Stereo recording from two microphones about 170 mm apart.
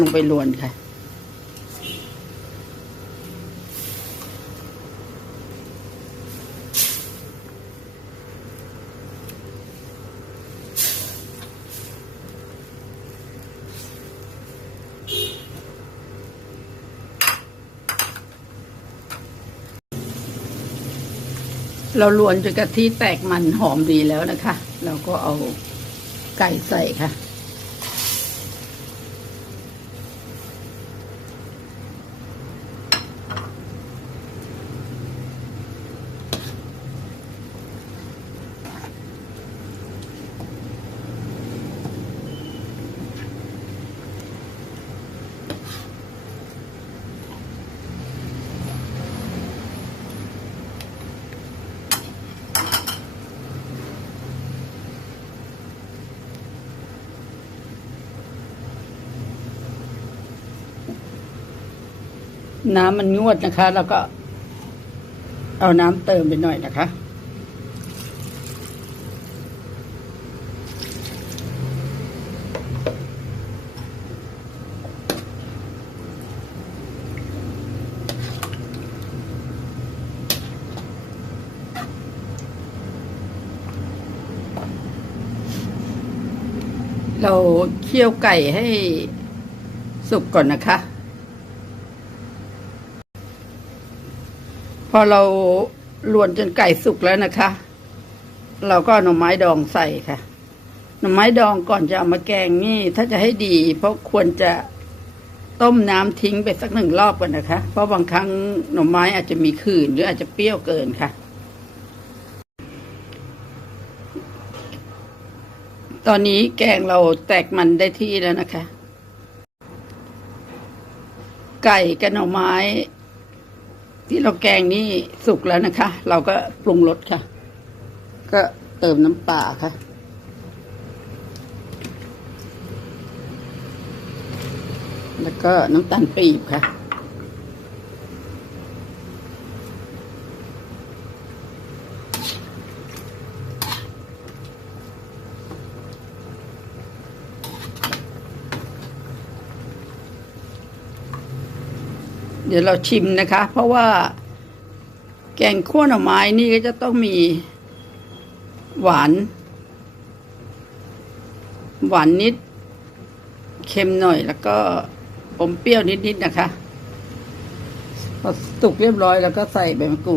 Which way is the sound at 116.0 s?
Centre (ahead or behind).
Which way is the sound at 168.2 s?
20° left (ahead or behind).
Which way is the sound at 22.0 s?
5° right (ahead or behind).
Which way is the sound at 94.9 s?
Centre (ahead or behind).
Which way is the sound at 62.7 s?
5° left (ahead or behind).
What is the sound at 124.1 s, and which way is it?
Speech, 5° left (ahead or behind).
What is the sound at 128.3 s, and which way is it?
A woman's voice, 25° left (ahead or behind).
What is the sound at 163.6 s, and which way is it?
Speech, centre (ahead or behind).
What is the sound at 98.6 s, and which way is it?
Speech, centre (ahead or behind).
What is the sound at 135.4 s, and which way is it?
A woman's voice, 20° left (ahead or behind).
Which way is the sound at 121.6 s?
5° left (ahead or behind).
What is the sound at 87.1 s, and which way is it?
Speech, 5° right (ahead or behind).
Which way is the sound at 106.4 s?
5° left (ahead or behind).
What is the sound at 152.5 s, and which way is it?
Speech, centre (ahead or behind).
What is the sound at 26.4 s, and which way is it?
A woman's voice, 20° left (ahead or behind).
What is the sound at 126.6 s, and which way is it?
A man's voice, 35° left (ahead or behind).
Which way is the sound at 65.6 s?
10° left (ahead or behind).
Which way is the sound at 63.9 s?
10° left (ahead or behind).